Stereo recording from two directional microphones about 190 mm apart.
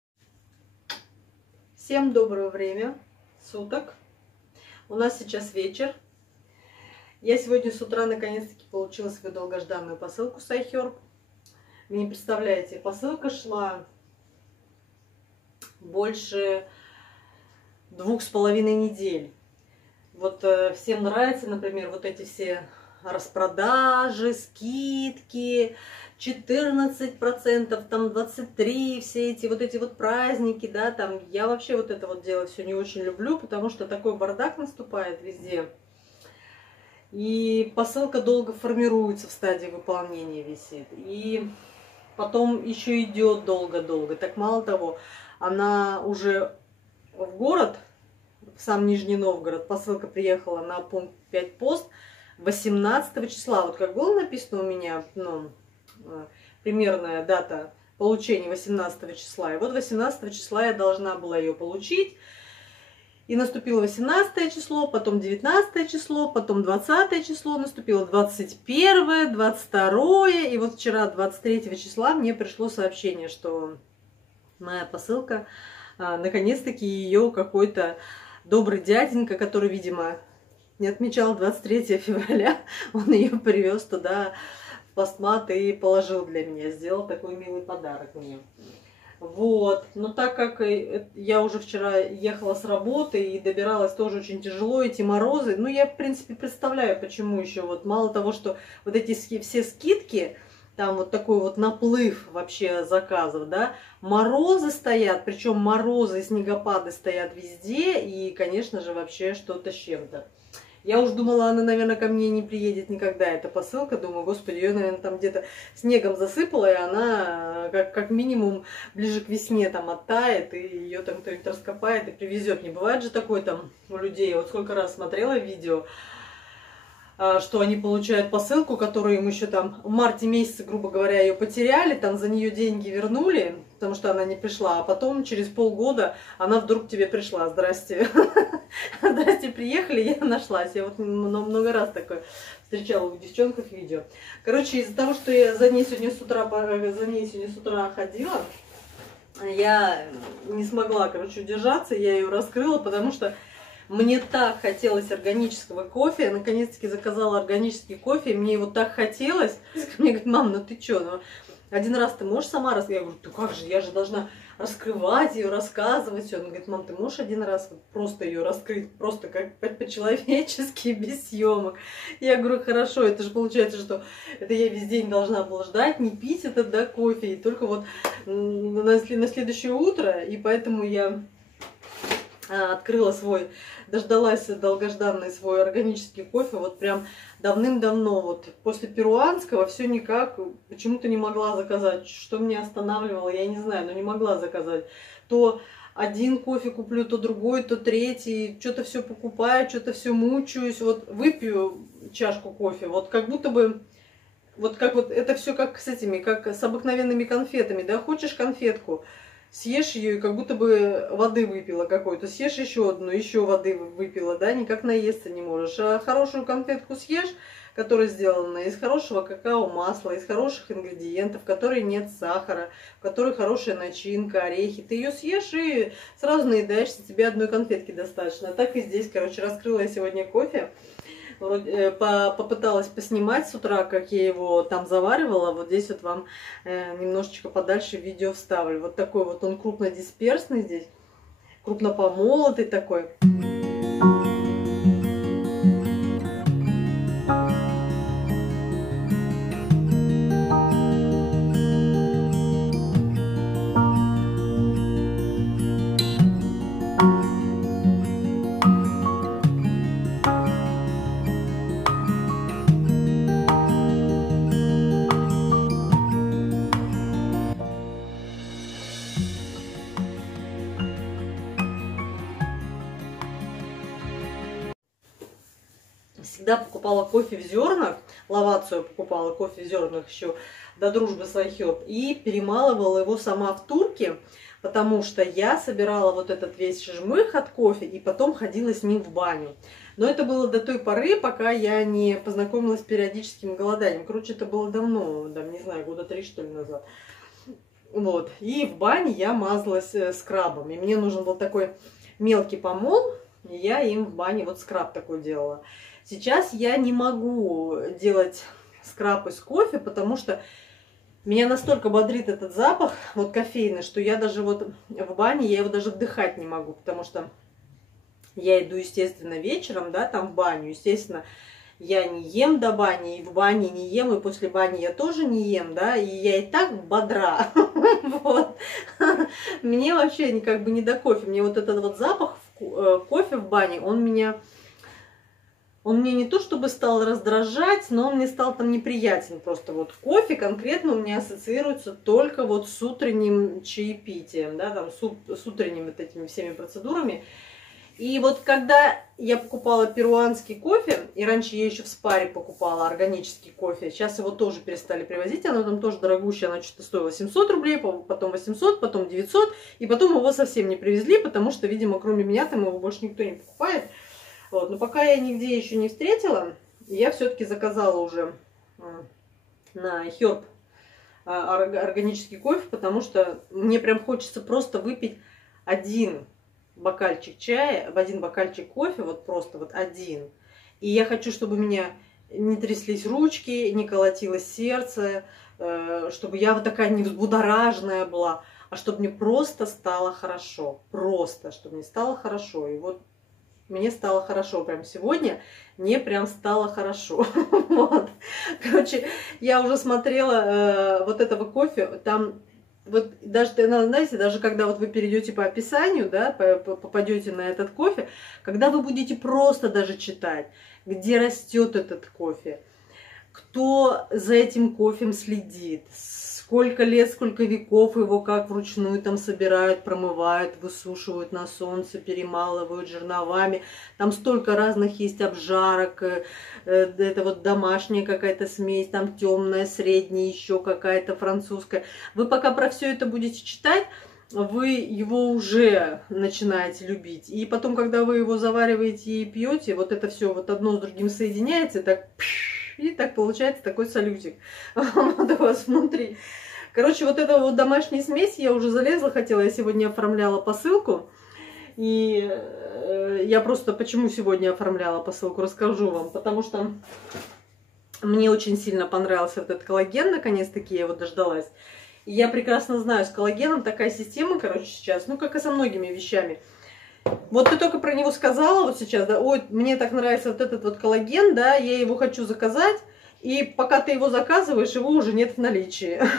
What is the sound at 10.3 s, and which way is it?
Speech, centre (ahead or behind).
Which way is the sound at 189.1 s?
Centre (ahead or behind).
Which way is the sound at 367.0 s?
Centre (ahead or behind).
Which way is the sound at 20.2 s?
Centre (ahead or behind).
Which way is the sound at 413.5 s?
5° right (ahead or behind).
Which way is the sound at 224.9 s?
Centre (ahead or behind).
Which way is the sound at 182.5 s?
Centre (ahead or behind).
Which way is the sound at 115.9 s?
Centre (ahead or behind).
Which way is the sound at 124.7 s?
Centre (ahead or behind).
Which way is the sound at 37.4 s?
Centre (ahead or behind).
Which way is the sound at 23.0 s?
Centre (ahead or behind).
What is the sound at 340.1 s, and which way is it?
Speech, 20° left (ahead or behind).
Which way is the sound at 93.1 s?
5° right (ahead or behind).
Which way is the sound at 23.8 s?
Centre (ahead or behind).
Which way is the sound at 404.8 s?
5° right (ahead or behind).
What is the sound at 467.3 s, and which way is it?
Speech, centre (ahead or behind).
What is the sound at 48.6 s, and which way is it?
Speech, centre (ahead or behind).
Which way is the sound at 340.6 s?
Centre (ahead or behind).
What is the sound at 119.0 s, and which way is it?
Speech, 10° left (ahead or behind).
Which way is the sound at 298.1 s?
Centre (ahead or behind).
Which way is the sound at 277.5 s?
Centre (ahead or behind).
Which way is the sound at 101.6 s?
Centre (ahead or behind).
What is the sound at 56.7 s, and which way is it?
Speech, centre (ahead or behind).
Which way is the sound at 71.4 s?
Centre (ahead or behind).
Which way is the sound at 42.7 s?
5° right (ahead or behind).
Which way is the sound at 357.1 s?
Centre (ahead or behind).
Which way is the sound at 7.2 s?
Centre (ahead or behind).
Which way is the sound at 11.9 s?
Centre (ahead or behind).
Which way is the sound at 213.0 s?
Centre (ahead or behind).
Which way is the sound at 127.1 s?
Centre (ahead or behind).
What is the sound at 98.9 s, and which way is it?
Speech, centre (ahead or behind).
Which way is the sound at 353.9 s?
Centre (ahead or behind).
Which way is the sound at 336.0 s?
Centre (ahead or behind).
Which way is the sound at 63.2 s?
Centre (ahead or behind).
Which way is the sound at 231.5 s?
Centre (ahead or behind).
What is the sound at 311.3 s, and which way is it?
Speech, 5° left (ahead or behind).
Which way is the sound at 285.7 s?
5° left (ahead or behind).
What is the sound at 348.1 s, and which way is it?
Speech, centre (ahead or behind).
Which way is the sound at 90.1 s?
5° right (ahead or behind).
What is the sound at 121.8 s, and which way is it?
Speech, centre (ahead or behind).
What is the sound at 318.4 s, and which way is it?
Speech, centre (ahead or behind).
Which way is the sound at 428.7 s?
10° right (ahead or behind).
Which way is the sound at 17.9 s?
5° left (ahead or behind).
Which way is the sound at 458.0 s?
5° right (ahead or behind).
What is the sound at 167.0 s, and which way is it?
Speech, centre (ahead or behind).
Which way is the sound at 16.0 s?
5° right (ahead or behind).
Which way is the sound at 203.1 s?
Centre (ahead or behind).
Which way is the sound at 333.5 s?
Centre (ahead or behind).